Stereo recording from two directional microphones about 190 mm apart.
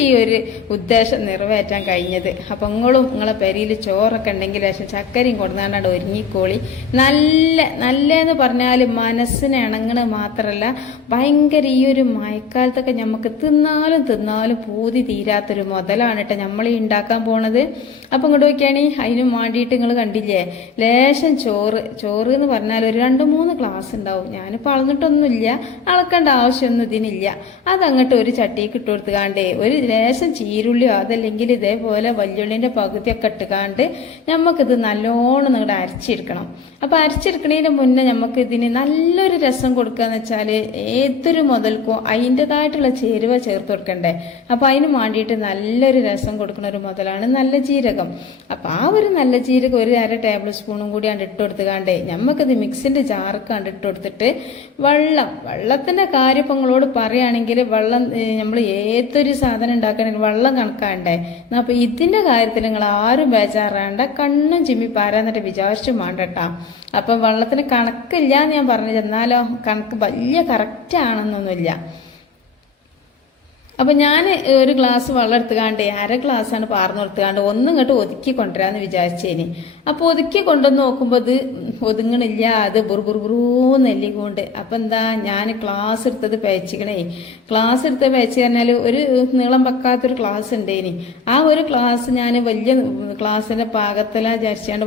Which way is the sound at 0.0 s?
35° left (ahead or behind).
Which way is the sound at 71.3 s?
35° left (ahead or behind).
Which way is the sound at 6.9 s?
35° left (ahead or behind).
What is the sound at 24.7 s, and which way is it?
A woman's voice, 35° left (ahead or behind).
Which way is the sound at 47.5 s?
30° left (ahead or behind).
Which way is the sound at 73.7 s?
30° left (ahead or behind).